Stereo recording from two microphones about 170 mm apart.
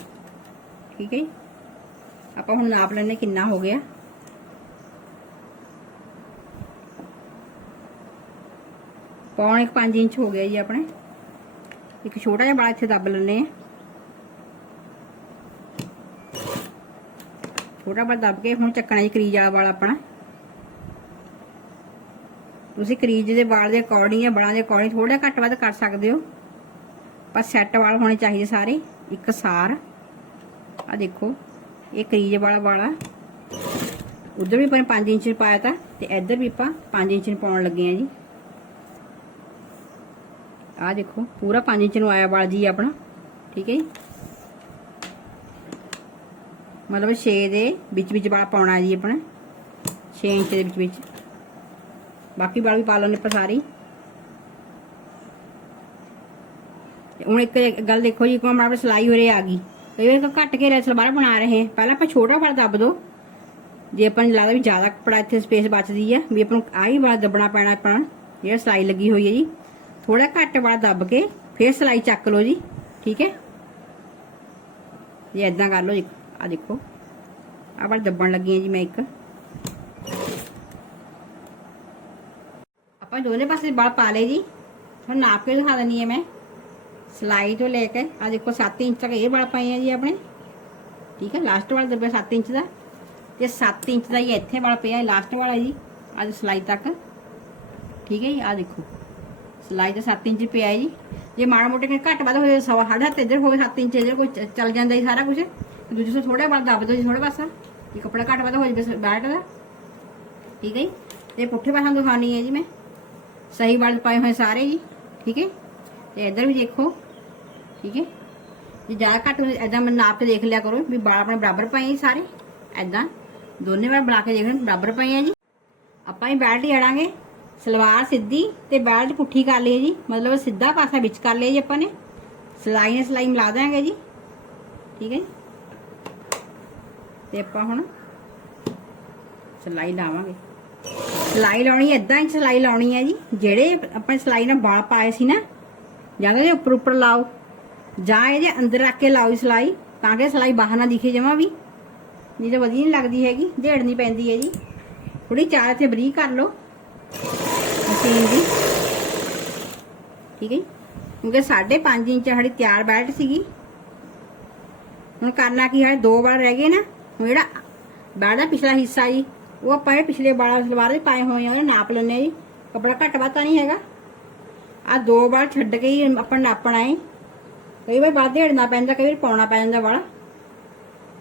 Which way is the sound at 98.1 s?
50° right (ahead or behind).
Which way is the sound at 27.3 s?
60° right (ahead or behind).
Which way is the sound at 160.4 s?
45° right (ahead or behind).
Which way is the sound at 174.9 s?
45° right (ahead or behind).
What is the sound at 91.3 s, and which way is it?
A woman's voice, 35° right (ahead or behind).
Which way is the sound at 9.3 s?
50° right (ahead or behind).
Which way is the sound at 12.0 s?
60° right (ahead or behind).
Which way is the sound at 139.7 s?
55° right (ahead or behind).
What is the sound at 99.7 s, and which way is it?
A woman's voice, 40° right (ahead or behind).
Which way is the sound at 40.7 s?
45° right (ahead or behind).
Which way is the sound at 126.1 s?
50° right (ahead or behind).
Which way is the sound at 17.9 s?
55° right (ahead or behind).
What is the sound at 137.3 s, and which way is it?
A woman's voice, 50° right (ahead or behind).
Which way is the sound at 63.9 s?
50° right (ahead or behind).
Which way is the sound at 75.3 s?
45° right (ahead or behind).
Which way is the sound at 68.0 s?
50° right (ahead or behind).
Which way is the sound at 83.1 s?
45° right (ahead or behind).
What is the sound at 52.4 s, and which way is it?
Speech, 40° right (ahead or behind).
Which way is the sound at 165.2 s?
60° right (ahead or behind).